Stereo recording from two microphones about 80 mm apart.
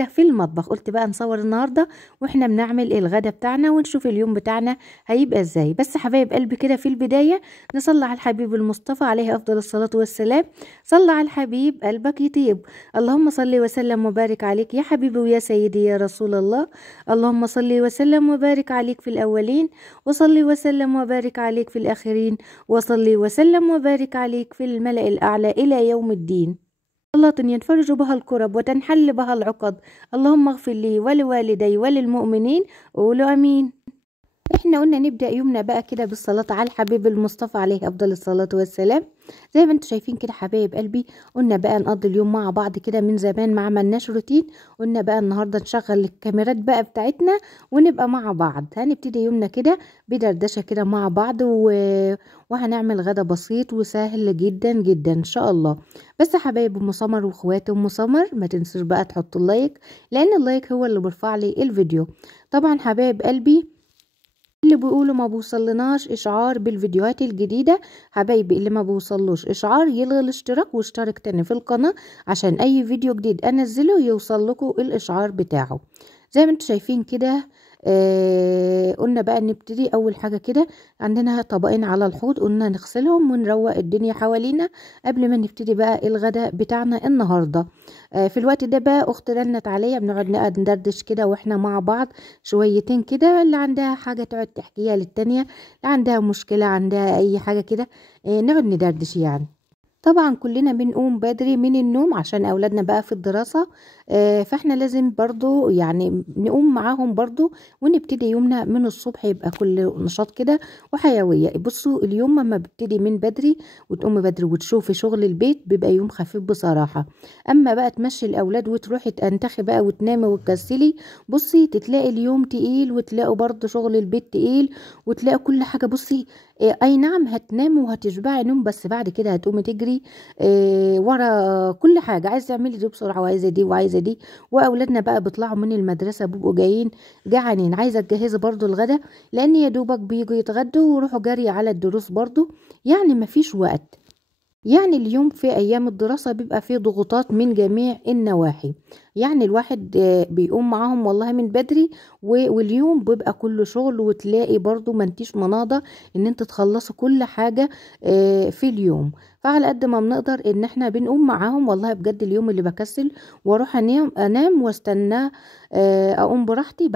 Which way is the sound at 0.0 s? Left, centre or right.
Right.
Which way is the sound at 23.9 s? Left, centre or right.
Right.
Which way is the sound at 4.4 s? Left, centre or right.
Right.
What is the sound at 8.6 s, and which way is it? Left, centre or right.
Speech, right.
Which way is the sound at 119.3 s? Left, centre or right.
Right.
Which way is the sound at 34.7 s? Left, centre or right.
Right.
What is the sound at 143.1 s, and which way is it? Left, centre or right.
Speech, right.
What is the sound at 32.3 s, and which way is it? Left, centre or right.
A woman's voice, right.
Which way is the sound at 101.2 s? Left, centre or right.
Right.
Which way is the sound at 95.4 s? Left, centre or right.
Right.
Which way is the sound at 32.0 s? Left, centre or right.
Centre.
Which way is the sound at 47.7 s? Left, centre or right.
Right.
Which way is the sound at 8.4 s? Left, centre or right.
Right.